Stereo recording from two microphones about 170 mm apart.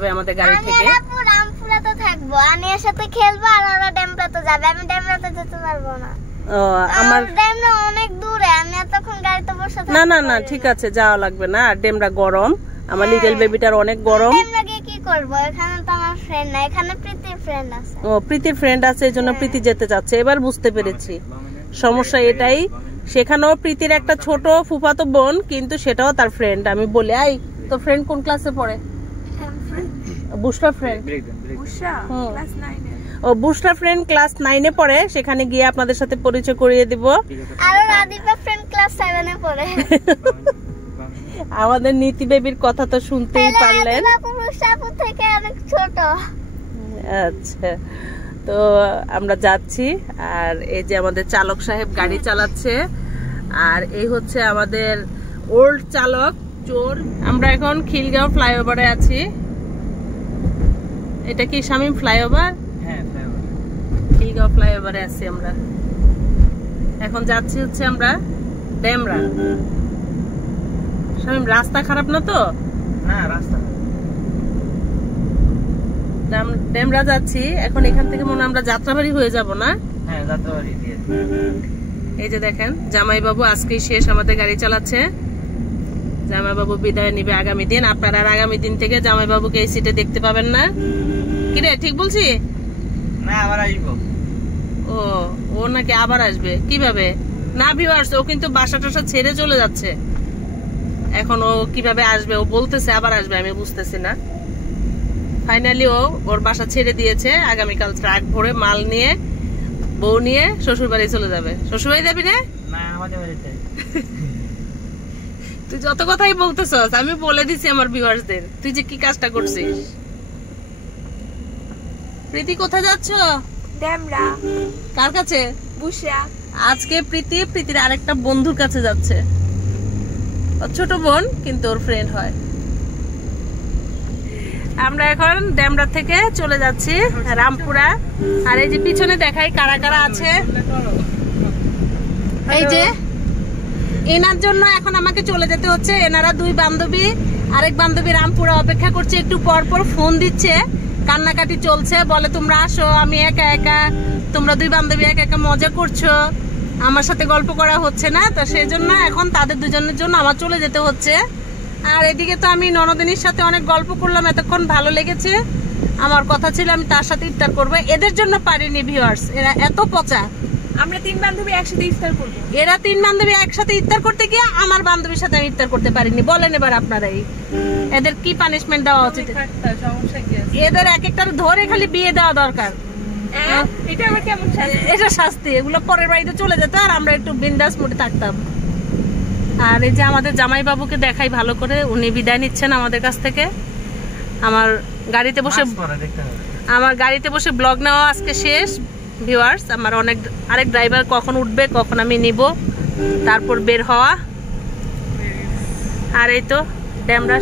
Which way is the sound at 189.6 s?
20° left (ahead or behind).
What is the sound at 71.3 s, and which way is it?
Speech, centre (ahead or behind).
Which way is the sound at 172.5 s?
20° left (ahead or behind).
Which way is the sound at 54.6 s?
10° right (ahead or behind).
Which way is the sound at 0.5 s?
65° right (ahead or behind).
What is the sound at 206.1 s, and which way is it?
Speech, 5° right (ahead or behind).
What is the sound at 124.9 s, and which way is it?
Speech, 25° left (ahead or behind).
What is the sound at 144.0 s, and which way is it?
Speech, 25° left (ahead or behind).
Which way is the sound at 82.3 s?
20° left (ahead or behind).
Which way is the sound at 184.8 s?
30° left (ahead or behind).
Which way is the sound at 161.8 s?
25° left (ahead or behind).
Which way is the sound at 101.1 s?
20° left (ahead or behind).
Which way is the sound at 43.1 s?
20° right (ahead or behind).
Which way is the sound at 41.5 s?
Centre (ahead or behind).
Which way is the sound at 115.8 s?
20° left (ahead or behind).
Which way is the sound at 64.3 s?
5° left (ahead or behind).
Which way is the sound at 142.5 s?
25° left (ahead or behind).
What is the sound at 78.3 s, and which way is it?
Speech, centre (ahead or behind).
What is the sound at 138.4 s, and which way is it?
Speech, 10° left (ahead or behind).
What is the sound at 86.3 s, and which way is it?
Speech, 15° left (ahead or behind).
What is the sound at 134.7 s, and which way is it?
Speech, 5° left (ahead or behind).